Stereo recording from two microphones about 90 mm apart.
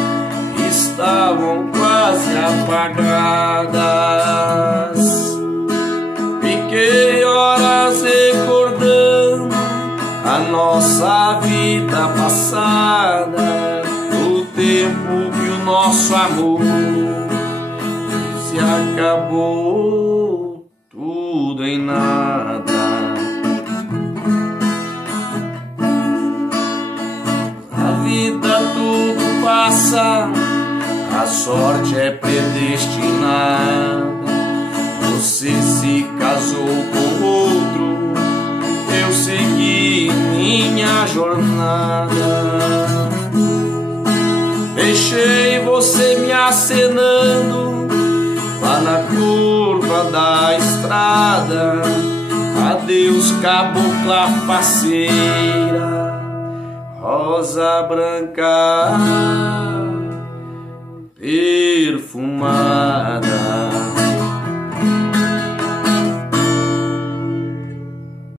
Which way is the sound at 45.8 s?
Centre (ahead or behind).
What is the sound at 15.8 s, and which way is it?
Music, 5° right (ahead or behind).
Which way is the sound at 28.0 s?
5° right (ahead or behind).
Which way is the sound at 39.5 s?
10° right (ahead or behind).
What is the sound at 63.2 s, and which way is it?
Music, 30° left (ahead or behind).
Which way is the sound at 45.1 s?
5° left (ahead or behind).